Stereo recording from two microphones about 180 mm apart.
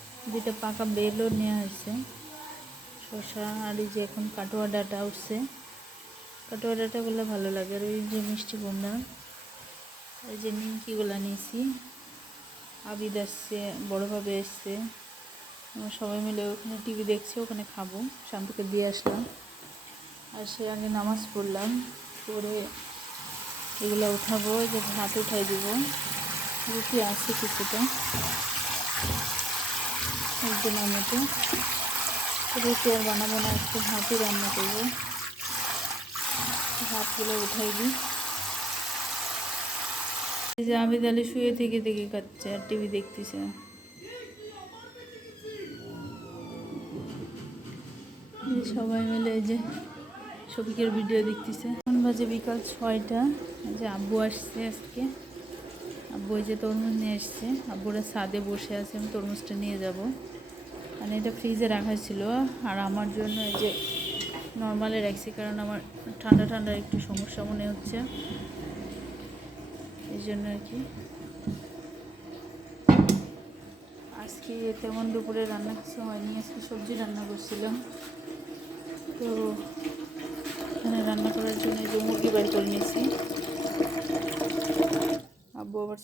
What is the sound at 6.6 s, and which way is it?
Speech, 10° right (ahead or behind).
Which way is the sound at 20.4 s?
25° right (ahead or behind).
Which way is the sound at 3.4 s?
5° right (ahead or behind).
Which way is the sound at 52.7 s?
10° right (ahead or behind).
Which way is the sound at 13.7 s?
5° right (ahead or behind).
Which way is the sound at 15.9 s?
5° right (ahead or behind).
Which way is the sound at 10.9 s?
5° right (ahead or behind).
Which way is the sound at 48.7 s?
5° left (ahead or behind).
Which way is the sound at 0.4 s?
10° right (ahead or behind).